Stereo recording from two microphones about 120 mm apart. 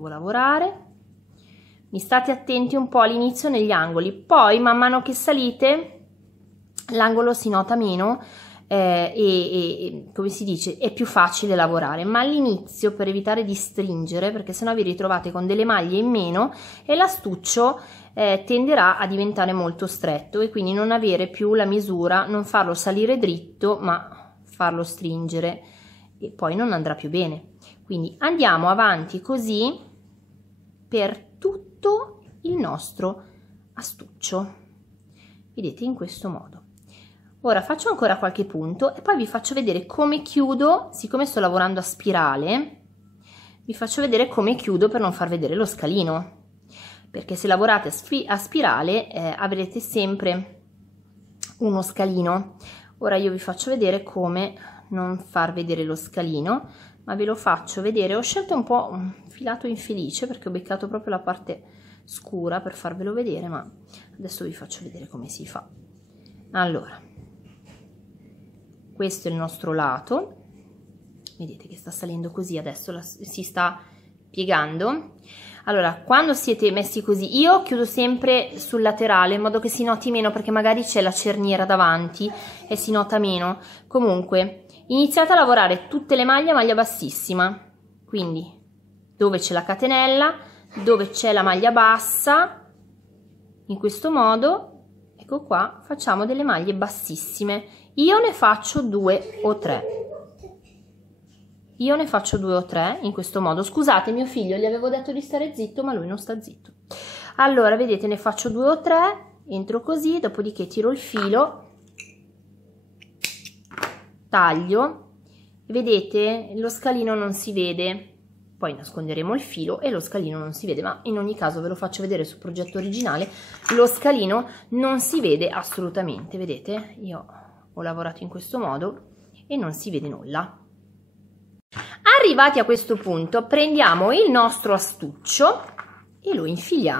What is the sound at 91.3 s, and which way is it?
A woman's voice, 25° left (ahead or behind).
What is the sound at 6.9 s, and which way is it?
A woman's voice, 25° left (ahead or behind).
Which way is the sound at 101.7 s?
30° left (ahead or behind).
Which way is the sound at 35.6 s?
25° left (ahead or behind).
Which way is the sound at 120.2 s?
30° left (ahead or behind).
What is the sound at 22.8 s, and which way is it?
A woman's voice, 25° left (ahead or behind).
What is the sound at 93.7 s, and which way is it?
A woman's voice, 30° left (ahead or behind).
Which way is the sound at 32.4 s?
25° left (ahead or behind).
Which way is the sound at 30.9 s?
25° left (ahead or behind).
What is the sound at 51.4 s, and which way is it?
Speech, 30° left (ahead or behind).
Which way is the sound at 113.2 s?
5° left (ahead or behind).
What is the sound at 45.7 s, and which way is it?
Speech, 25° left (ahead or behind).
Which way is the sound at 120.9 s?
15° left (ahead or behind).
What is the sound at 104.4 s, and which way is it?
A woman's voice, 45° left (ahead or behind).